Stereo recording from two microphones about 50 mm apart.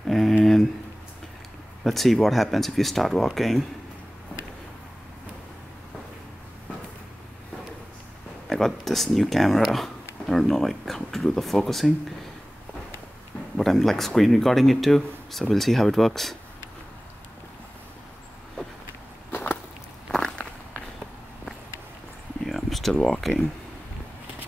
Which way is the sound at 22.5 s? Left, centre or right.
Centre.